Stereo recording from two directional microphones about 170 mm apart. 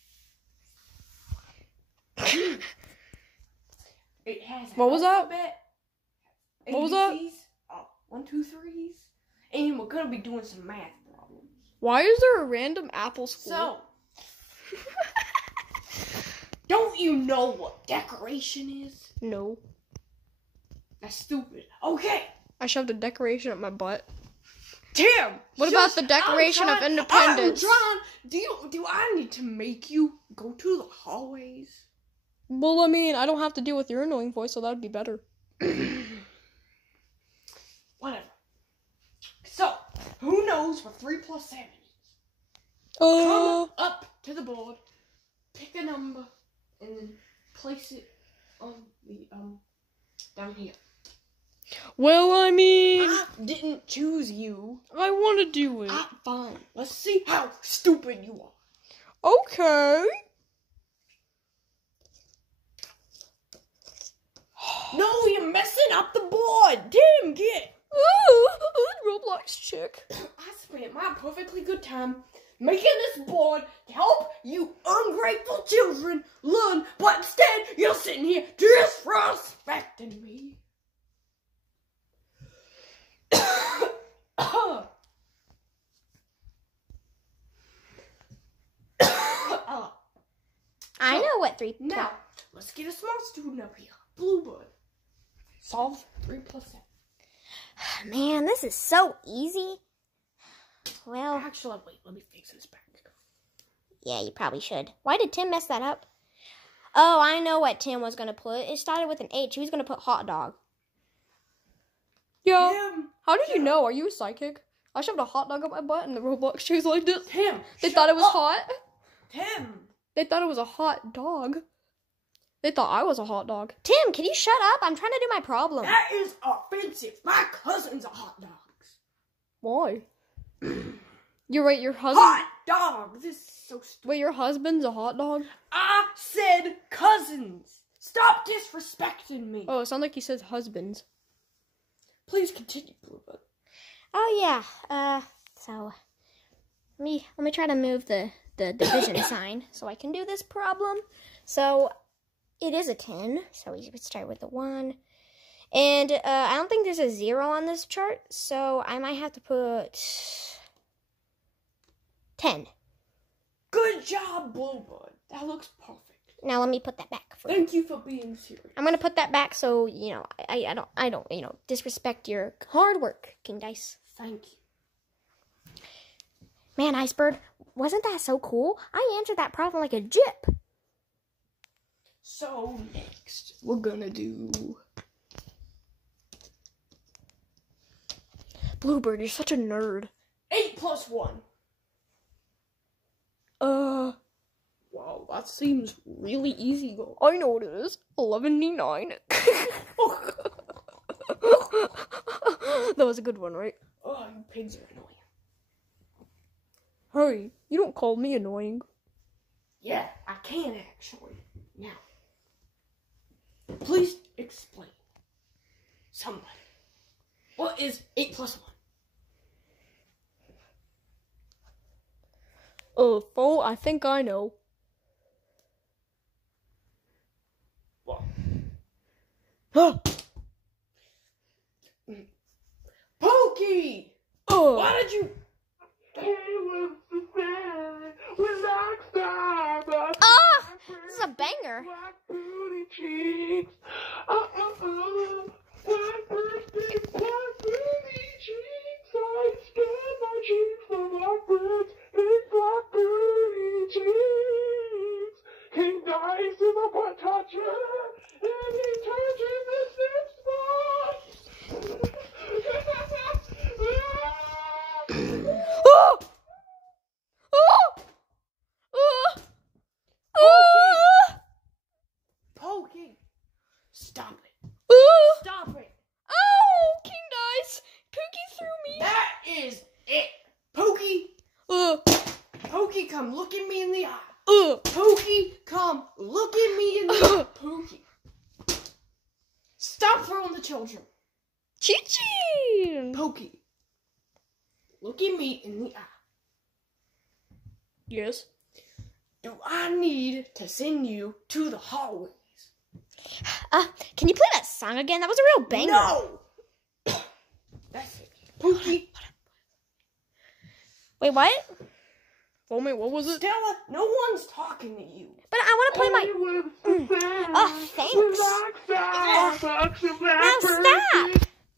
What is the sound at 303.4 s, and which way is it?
A woman's voice, 5° right (ahead or behind).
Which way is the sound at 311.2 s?
10° left (ahead or behind).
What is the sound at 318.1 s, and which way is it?
A child's voice, 20° left (ahead or behind).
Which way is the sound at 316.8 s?
5° left (ahead or behind).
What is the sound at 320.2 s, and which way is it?
Speech, 15° left (ahead or behind).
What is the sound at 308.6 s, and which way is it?
Speech, 5° left (ahead or behind).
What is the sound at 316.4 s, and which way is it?
A child's voice, 20° left (ahead or behind).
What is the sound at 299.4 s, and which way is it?
Speech, 15° left (ahead or behind).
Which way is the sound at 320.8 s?
5° right (ahead or behind).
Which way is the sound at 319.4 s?
Centre (ahead or behind).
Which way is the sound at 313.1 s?
5° right (ahead or behind).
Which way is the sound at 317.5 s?
5° right (ahead or behind).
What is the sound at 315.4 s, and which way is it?
A woman's voice, 5° left (ahead or behind).